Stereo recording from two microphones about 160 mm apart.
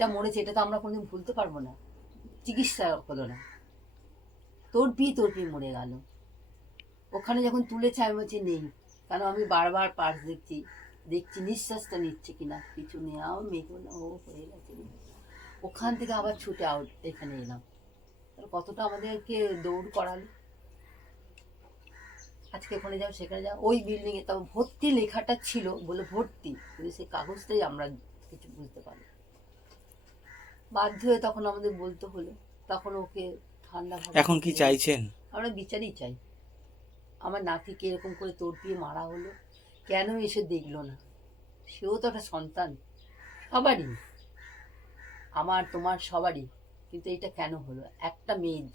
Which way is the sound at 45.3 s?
20° right (ahead or behind).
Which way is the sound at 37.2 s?
15° right (ahead or behind).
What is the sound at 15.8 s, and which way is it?
Speech, 20° right (ahead or behind).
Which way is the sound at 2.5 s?
20° right (ahead or behind).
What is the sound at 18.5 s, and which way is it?
Speech, 15° right (ahead or behind).